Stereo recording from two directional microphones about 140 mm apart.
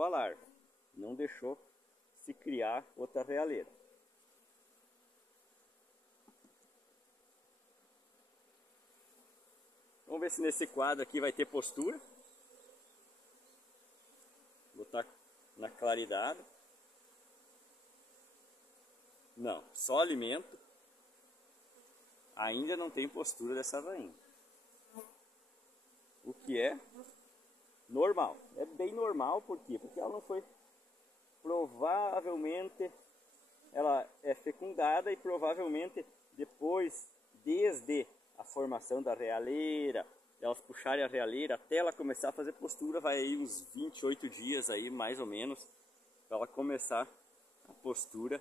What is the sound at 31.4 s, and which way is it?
A man's voice, 30° left (ahead or behind).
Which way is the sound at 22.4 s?
25° left (ahead or behind).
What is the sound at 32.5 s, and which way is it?
Bee, 15° left (ahead or behind).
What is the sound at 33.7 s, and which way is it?
Speech, 15° left (ahead or behind).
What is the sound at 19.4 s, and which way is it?
Speech, 30° left (ahead or behind).